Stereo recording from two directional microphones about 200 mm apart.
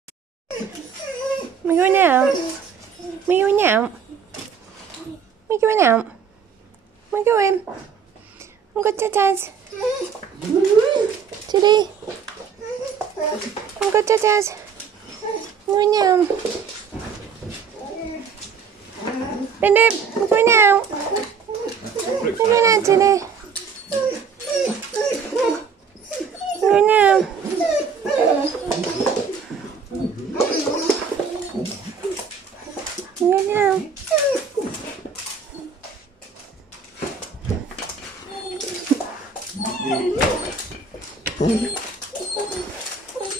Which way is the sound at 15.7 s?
20° right (ahead or behind).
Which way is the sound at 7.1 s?
10° right (ahead or behind).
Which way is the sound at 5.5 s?
15° right (ahead or behind).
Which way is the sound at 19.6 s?
10° right (ahead or behind).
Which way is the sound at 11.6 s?
20° right (ahead or behind).